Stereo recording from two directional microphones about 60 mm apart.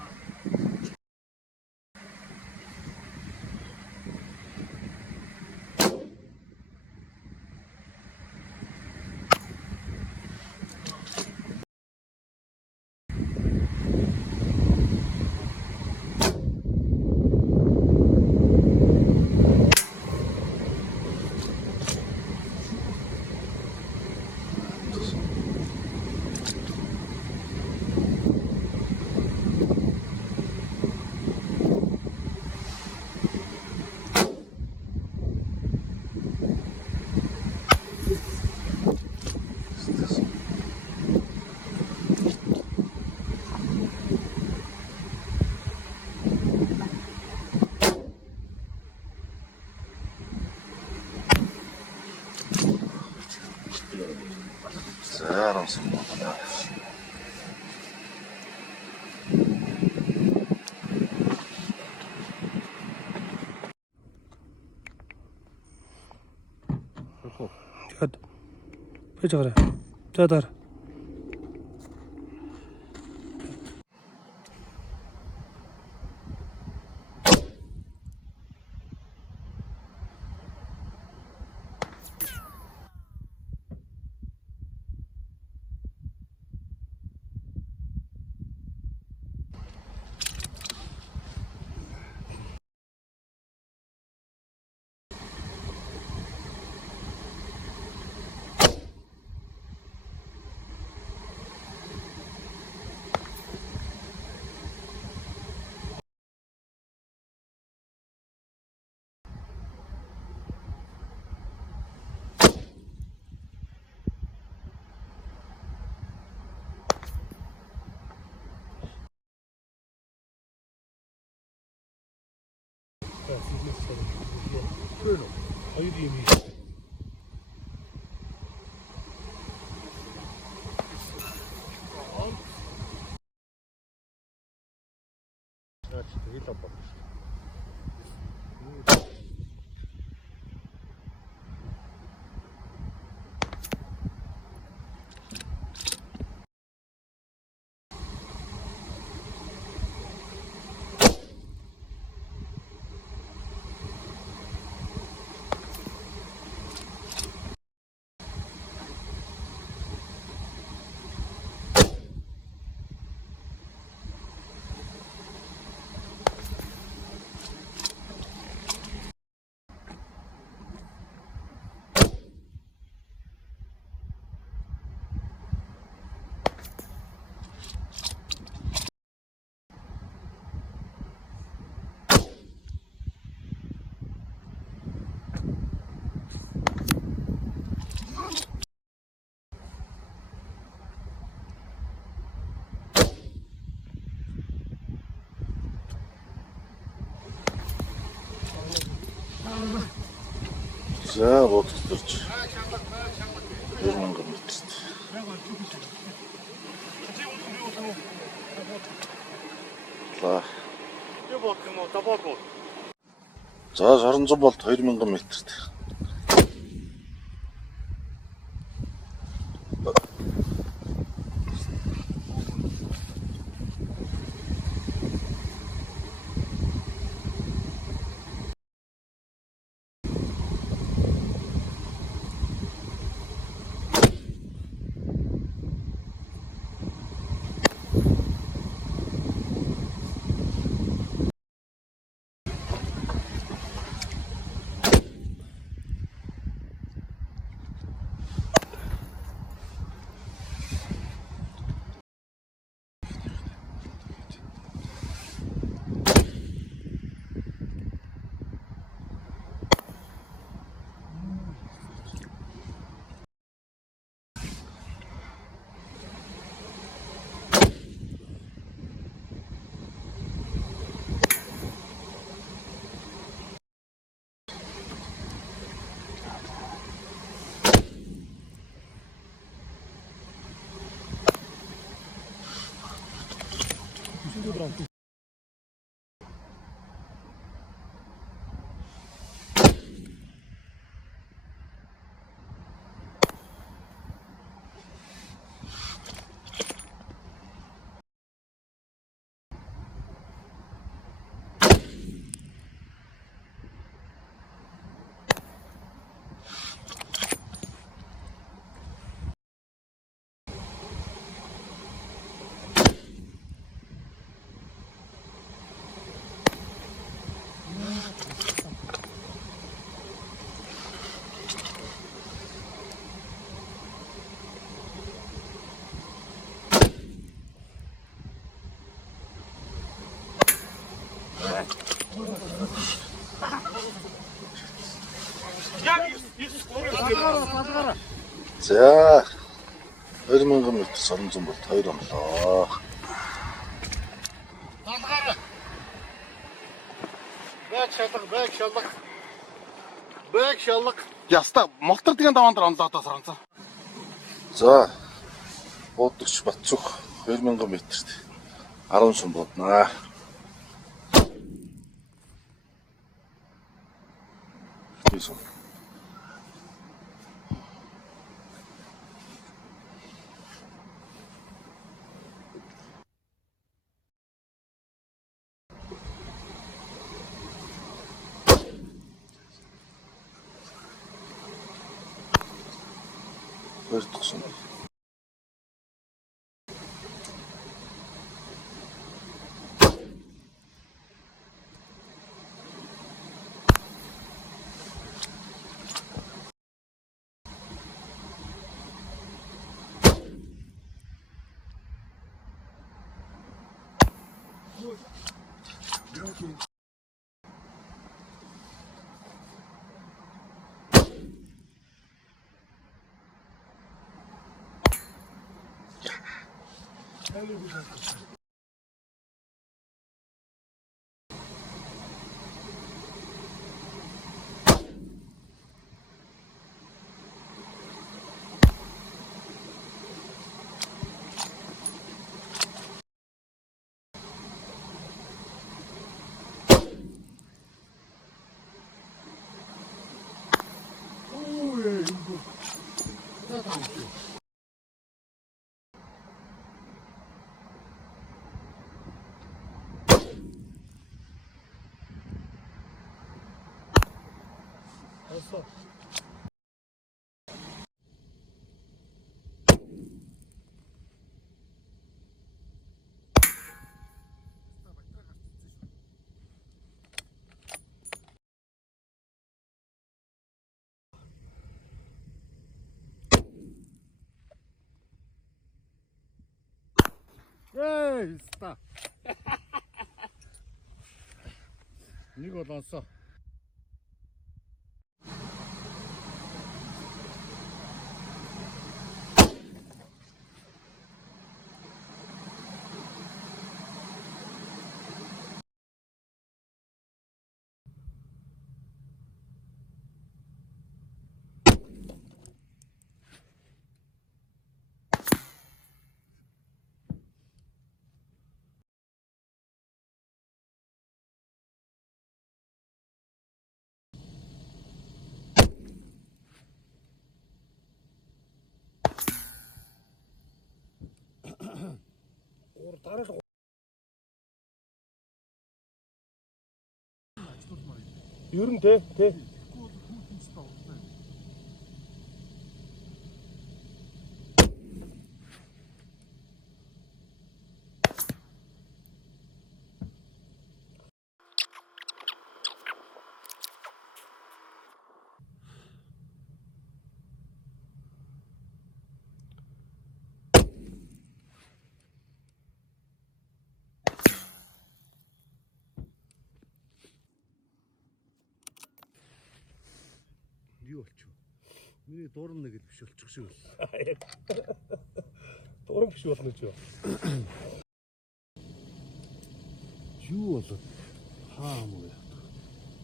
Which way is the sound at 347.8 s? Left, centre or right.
Right.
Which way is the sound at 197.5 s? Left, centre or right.
Right.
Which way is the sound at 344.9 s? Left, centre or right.
Right.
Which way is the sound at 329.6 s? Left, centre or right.
Right.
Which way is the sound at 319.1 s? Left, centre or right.
Right.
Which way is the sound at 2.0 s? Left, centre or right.
Right.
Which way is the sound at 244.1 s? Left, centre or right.
Right.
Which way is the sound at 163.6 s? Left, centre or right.
Right.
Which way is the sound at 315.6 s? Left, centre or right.
Right.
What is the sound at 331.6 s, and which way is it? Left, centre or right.
Keys jangling, right.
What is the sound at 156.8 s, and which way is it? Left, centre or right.
Vehicle, right.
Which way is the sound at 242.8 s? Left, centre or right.
Right.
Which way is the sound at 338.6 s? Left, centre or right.
Centre.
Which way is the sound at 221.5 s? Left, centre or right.
Centre.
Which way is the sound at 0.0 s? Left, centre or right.
Right.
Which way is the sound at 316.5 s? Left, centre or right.
Right.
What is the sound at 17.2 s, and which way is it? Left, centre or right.
Vehicle, right.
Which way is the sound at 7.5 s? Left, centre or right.
Right.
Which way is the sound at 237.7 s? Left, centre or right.
Right.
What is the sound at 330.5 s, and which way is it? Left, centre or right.
Vehicle, right.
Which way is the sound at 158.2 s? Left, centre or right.
Right.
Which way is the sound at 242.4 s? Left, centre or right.
Right.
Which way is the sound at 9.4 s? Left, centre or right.
Right.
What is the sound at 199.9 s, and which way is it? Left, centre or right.
Vehicle, right.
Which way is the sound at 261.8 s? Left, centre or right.
Right.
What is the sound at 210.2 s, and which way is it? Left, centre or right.
Speech, centre.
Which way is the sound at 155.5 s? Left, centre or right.
Right.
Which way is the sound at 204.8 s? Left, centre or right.
Right.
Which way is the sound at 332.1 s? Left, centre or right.
Right.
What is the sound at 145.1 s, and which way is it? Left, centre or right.
Vehicle, right.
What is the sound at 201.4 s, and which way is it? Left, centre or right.
Speech, right.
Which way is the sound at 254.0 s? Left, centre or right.
Centre.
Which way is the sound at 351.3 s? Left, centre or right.
Left.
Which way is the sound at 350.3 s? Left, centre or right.
Right.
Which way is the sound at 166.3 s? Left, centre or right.
Right.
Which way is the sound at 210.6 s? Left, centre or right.
Right.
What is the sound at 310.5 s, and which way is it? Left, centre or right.
Vehicle, right.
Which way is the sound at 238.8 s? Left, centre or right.
Right.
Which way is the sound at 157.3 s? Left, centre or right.
Right.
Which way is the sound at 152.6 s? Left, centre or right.
Right.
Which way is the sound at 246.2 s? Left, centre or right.
Centre.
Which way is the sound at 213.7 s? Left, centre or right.
Centre.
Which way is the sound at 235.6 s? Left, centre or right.
Right.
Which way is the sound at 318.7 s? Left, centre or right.
Right.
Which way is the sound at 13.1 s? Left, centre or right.
Right.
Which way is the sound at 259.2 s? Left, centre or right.
Right.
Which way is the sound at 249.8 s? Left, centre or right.
Centre.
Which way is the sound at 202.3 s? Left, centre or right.
Right.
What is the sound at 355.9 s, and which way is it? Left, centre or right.
Speech, centre.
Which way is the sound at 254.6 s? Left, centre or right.
Centre.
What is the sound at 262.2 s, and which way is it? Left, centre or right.
Squish, right.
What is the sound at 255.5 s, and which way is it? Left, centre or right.
Arrow, centre.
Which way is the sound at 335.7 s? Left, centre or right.
Centre.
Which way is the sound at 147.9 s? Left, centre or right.
Right.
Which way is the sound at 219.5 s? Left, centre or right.
Right.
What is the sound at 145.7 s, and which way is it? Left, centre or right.
Mechanisms, right.